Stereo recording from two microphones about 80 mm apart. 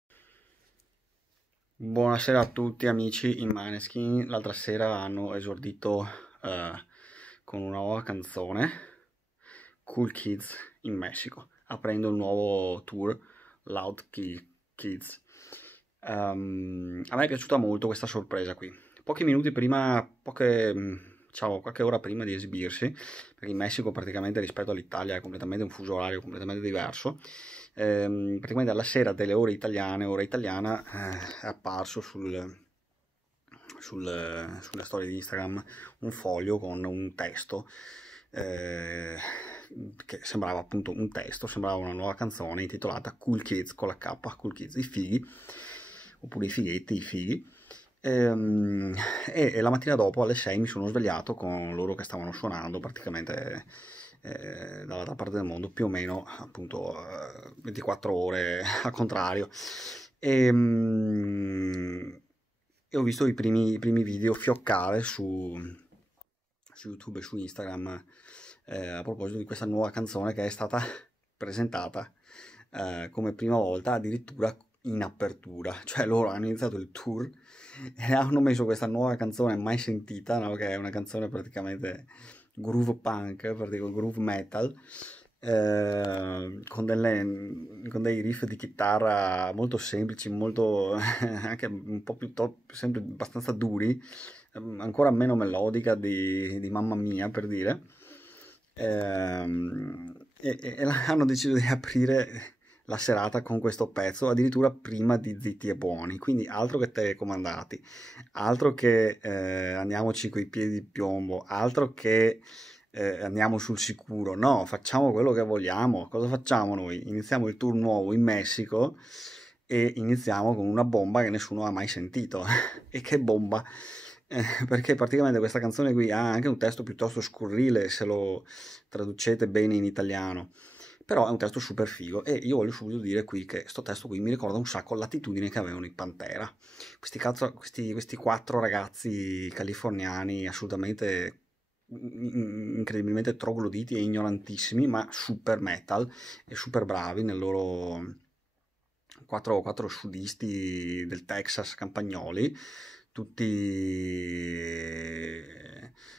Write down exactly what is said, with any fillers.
Buonasera a tutti amici, i Måneskin l'altra sera hanno esordito uh, con una nuova canzone, Cool Kids in Messico, aprendo il nuovo tour Loud Kids. Um, a me è piaciuta molto questa sorpresa qui. Pochi minuti prima, poche, diciamo, qualche ora prima di esibirsi, perché in Messico praticamente rispetto all'Italia è completamente un fuso orario completamente diverso. Ehm, praticamente alla sera delle ore italiane, ora italiana, eh, è apparso sul, sul, sulla storia di Instagram un foglio con un testo eh, che sembrava appunto un testo, sembrava una nuova canzone intitolata Cool Kids con la K, Cool Kids, i fighi, oppure i fighetti, i fighi. Ehm, e, e la mattina dopo alle sei mi sono svegliato con loro che stavano suonando praticamente Eh, dall'altra parte del mondo, più o meno appunto eh, ventiquattro ore al contrario, e, mm, e ho visto i primi, i primi video fioccare su, su YouTube e su Instagram eh, a proposito di questa nuova canzone che è stata presentata eh, come prima volta addirittura in apertura, cioè loro hanno iniziato il tour e hanno messo questa nuova canzone mai sentita, no? Che è una canzone praticamente groove punk, groove metal, eh, con, delle, con dei riff di chitarra molto semplici, molto anche un po' più top, sempre abbastanza duri, ancora meno melodica di, di Mamma Mia, per dire, eh, e, e hanno deciso di aprire la serata con questo pezzo addirittura prima di Zitti e Buoni, quindi altro che telecomandati, altro che eh, andiamoci coi piedi di piombo, altro che eh, andiamo sul sicuro, no, facciamo quello che vogliamo. Cosa facciamo noi? Iniziamo il tour nuovo in Messico e iniziamo con una bomba che nessuno ha mai sentito. E che bomba! Eh, perché praticamente questa canzone qui ha anche un testo piuttosto scurrile se lo traducete bene in italiano, però è un testo super figo e io voglio subito dire qui che sto testo qui mi ricorda un sacco l'attitudine che avevano i Pantera, questi, cazzo, questi, questi quattro ragazzi californiani assolutamente incredibilmente trogloditi e ignorantissimi, ma super metal e super bravi nel loro quattro, quattro sudisti del Texas campagnoli, tutti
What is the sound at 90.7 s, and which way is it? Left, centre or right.
Speech, centre.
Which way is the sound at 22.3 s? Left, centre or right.
Centre.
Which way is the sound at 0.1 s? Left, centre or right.
Left.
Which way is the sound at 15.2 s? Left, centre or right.
Left.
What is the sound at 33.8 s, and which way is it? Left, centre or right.
Speech, centre.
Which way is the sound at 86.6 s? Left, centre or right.
Centre.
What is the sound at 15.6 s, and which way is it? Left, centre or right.
Speech, left.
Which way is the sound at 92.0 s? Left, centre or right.
Left.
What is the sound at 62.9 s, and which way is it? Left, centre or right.
Speech, centre.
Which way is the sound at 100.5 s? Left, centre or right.
Centre.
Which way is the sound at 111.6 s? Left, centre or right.
Centre.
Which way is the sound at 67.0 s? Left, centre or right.
Centre.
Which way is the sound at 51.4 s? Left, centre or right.
Left.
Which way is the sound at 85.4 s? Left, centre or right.
Left.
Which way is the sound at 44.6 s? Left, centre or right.
Centre.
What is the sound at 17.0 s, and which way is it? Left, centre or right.
Speech, centre.